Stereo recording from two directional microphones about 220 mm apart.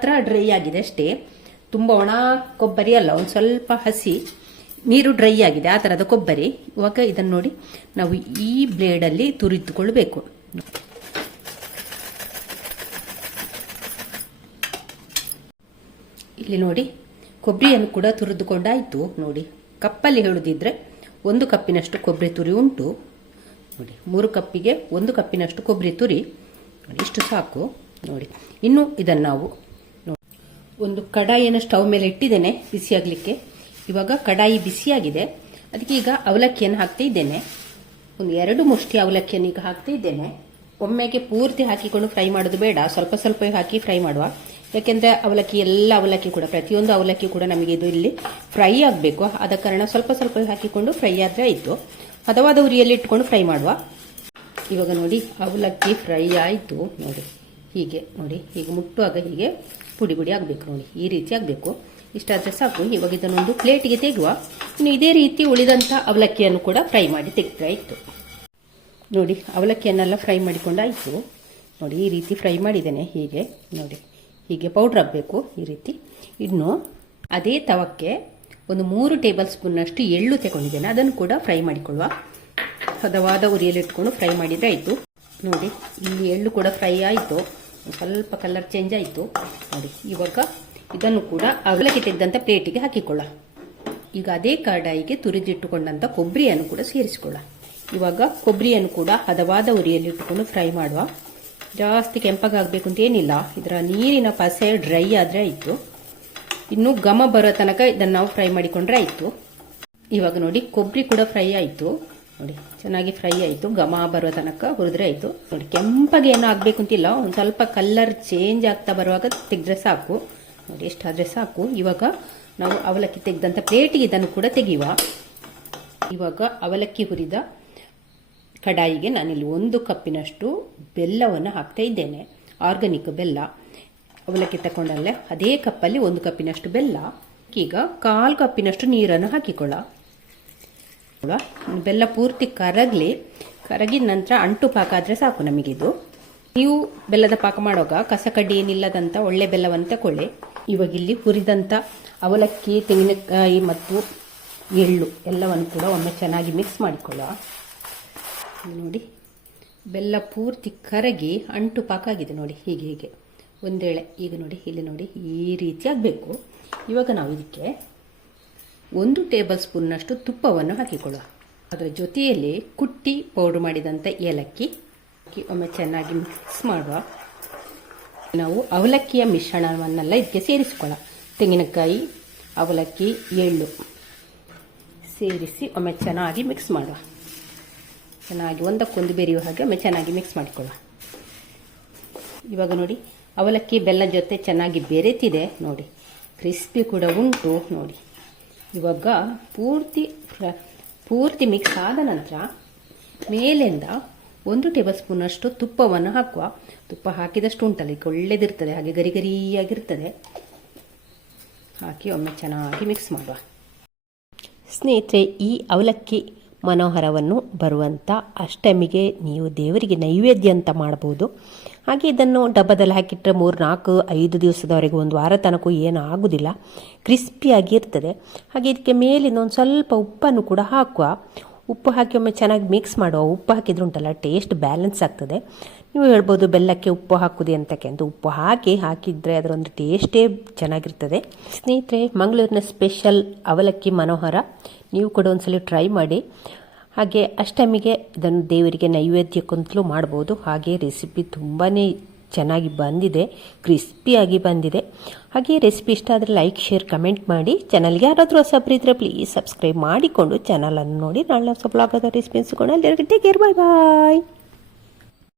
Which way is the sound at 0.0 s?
50° right (ahead or behind).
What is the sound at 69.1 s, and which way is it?
Speech, 35° right (ahead or behind).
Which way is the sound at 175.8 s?
50° right (ahead or behind).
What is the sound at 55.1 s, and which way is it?
A woman's voice, 40° right (ahead or behind).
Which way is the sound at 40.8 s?
15° right (ahead or behind).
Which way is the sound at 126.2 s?
30° right (ahead or behind).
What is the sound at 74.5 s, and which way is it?
Speech, 35° right (ahead or behind).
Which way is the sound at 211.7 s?
45° right (ahead or behind).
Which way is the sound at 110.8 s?
45° right (ahead or behind).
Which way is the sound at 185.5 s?
10° left (ahead or behind).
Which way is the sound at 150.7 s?
25° right (ahead or behind).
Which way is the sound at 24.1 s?
50° right (ahead or behind).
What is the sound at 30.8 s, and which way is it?
Speech, 25° right (ahead or behind).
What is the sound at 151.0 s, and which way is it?
A woman's voice, 40° right (ahead or behind).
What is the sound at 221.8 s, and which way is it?
Speech, 30° right (ahead or behind).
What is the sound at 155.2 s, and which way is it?
Speech, 30° right (ahead or behind).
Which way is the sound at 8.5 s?
45° right (ahead or behind).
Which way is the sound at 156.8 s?
25° right (ahead or behind).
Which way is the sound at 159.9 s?
45° right (ahead or behind).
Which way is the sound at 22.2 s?
50° right (ahead or behind).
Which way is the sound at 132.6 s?
35° right (ahead or behind).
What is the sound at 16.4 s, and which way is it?
A woman's voice, 40° right (ahead or behind).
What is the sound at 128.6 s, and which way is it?
A woman's voice, 30° right (ahead or behind).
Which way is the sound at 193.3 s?
45° right (ahead or behind).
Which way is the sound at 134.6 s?
40° right (ahead or behind).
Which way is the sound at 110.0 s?
40° right (ahead or behind).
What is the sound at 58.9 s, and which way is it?
A woman's voice, 40° right (ahead or behind).